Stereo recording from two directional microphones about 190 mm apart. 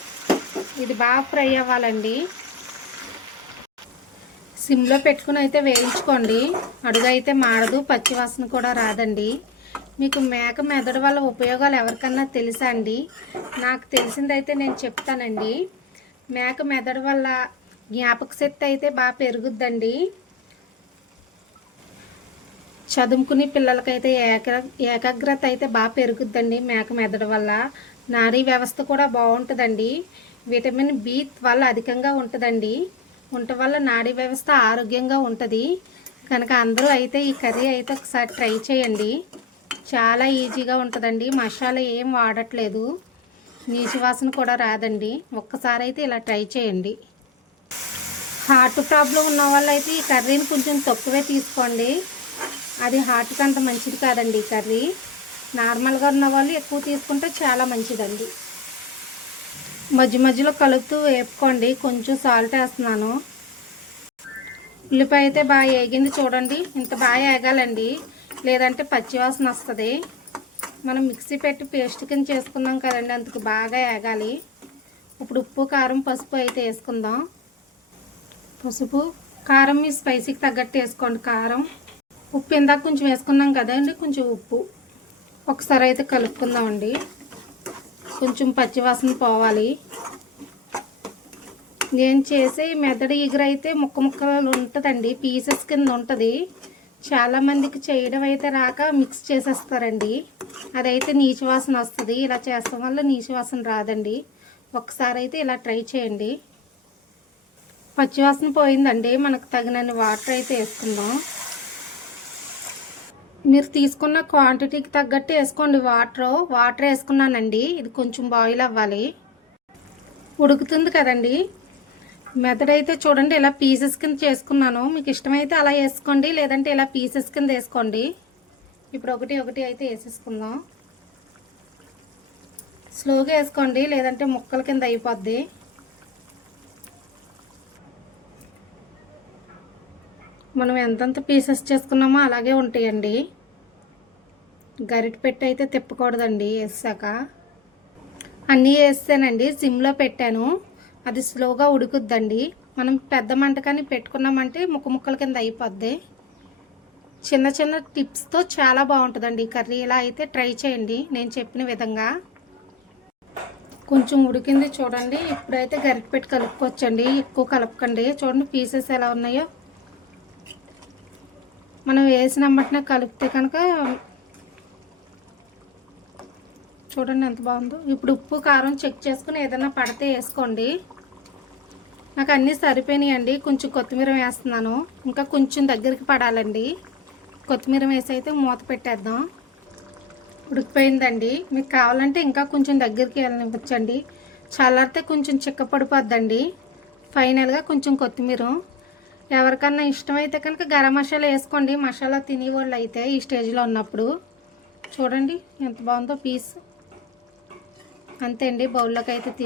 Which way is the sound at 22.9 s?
55° left (ahead or behind).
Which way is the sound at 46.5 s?
50° left (ahead or behind).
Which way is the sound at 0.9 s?
45° left (ahead or behind).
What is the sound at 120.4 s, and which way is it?
A woman's voice, 55° left (ahead or behind).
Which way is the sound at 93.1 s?
45° left (ahead or behind).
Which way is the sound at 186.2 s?
55° left (ahead or behind).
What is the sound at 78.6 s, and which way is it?
Speech, 40° left (ahead or behind).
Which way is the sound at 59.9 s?
45° left (ahead or behind).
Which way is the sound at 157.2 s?
50° left (ahead or behind).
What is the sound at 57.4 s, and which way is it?
Speech, 45° left (ahead or behind).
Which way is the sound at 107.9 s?
50° left (ahead or behind).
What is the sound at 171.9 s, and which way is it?
Speech, 50° left (ahead or behind).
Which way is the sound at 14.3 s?
55° left (ahead or behind).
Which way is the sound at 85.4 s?
50° left (ahead or behind).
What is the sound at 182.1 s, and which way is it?
Speech, 55° left (ahead or behind).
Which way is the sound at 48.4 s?
45° left (ahead or behind).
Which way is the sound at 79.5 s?
50° left (ahead or behind).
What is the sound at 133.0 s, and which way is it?
A woman's voice, 55° left (ahead or behind).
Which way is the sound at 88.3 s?
50° left (ahead or behind).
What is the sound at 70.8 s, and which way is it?
Speech, 50° left (ahead or behind).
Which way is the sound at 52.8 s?
45° left (ahead or behind).